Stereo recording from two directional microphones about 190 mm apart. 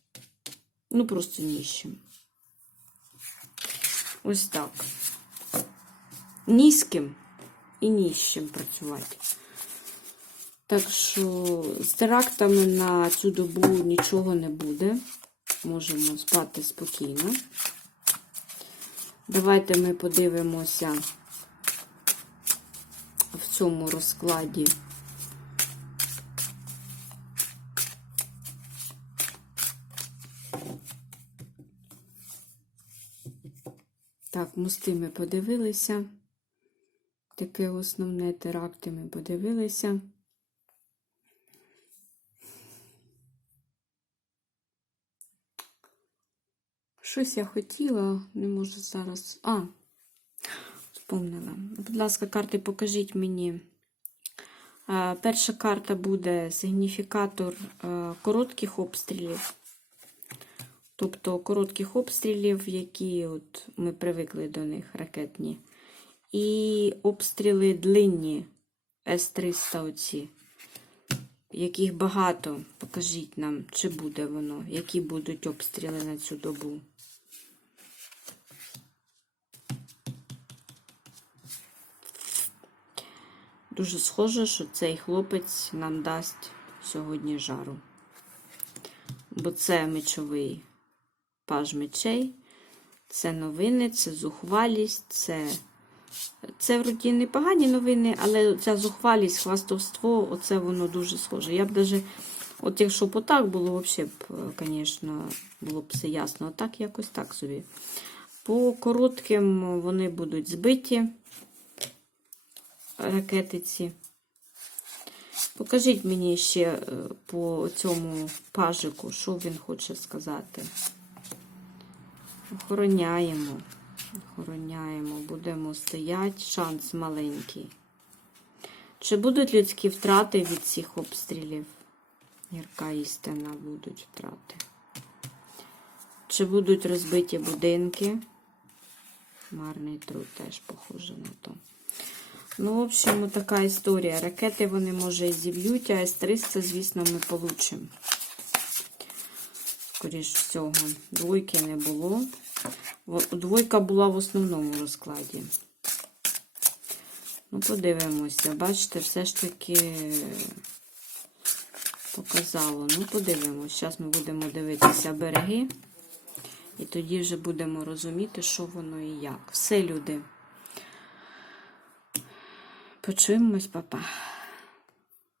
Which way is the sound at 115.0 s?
15° right (ahead or behind).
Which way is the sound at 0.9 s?
20° right (ahead or behind).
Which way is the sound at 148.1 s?
10° right (ahead or behind).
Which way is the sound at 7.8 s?
10° left (ahead or behind).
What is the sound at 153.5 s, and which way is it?
Speech, 15° right (ahead or behind).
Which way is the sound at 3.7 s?
Centre (ahead or behind).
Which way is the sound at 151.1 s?
15° right (ahead or behind).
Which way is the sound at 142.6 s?
15° right (ahead or behind).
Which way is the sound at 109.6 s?
10° right (ahead or behind).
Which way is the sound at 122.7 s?
10° right (ahead or behind).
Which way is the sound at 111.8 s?
40° right (ahead or behind).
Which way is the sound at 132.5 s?
5° right (ahead or behind).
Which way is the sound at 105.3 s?
Centre (ahead or behind).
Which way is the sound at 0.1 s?
Centre (ahead or behind).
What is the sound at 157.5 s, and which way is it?
Speech, 15° right (ahead or behind).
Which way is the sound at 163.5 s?
10° right (ahead or behind).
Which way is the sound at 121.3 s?
5° left (ahead or behind).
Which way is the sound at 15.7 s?
20° left (ahead or behind).